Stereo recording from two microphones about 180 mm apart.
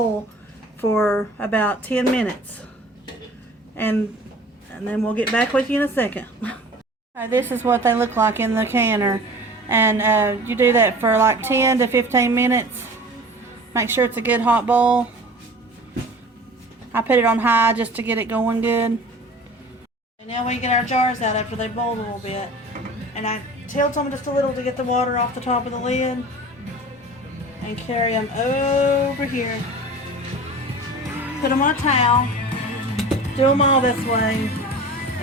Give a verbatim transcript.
for about ten minutes, and and then we'll get back with you in a second. Uh, this is what they look like in the canner, and uh, you do that for like ten to fifteen minutes. Make sure it's a good hot boil. I put it on high just to get it going good. And now we get our jars out after they boiled a little bit, and I tilt them just a little to get the water off the top of the lid, and carry them over here. Put them on a towel. Do them all this way.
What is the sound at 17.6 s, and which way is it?
Speech, 10° right (ahead or behind).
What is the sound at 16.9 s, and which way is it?
A woman's voice, 10° right (ahead or behind).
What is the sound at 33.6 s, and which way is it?
A woman's voice, 35° left (ahead or behind).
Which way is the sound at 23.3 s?
45° left (ahead or behind).